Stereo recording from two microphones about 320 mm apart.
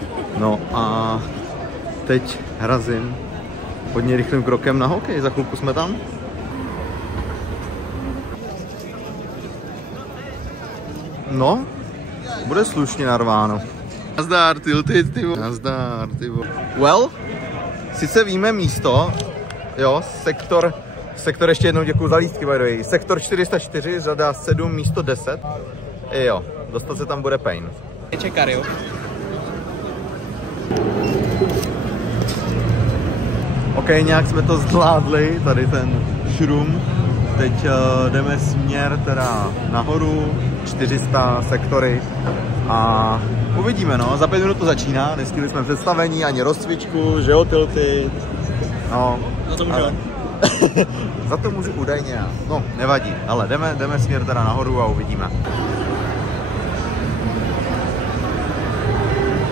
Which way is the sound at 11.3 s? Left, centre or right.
Centre.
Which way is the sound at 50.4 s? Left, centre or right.
Left.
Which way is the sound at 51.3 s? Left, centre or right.
Centre.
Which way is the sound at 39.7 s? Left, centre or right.
Centre.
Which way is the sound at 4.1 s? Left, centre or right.
Centre.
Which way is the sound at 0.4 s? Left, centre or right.
Centre.